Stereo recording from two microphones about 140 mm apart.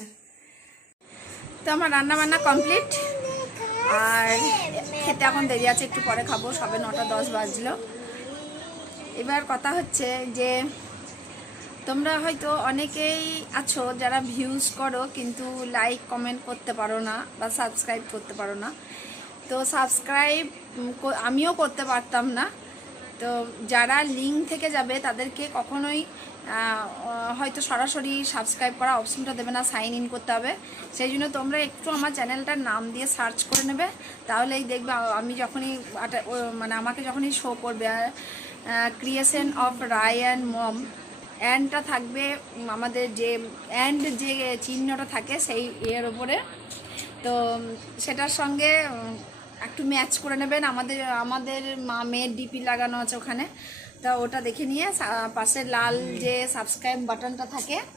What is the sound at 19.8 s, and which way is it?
A woman's voice, 15° left (ahead or behind).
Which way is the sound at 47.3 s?
40° left (ahead or behind).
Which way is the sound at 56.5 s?
Centre (ahead or behind).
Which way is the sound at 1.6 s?
15° left (ahead or behind).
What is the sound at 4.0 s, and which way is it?
A woman's voice, 15° left (ahead or behind).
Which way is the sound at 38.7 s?
15° left (ahead or behind).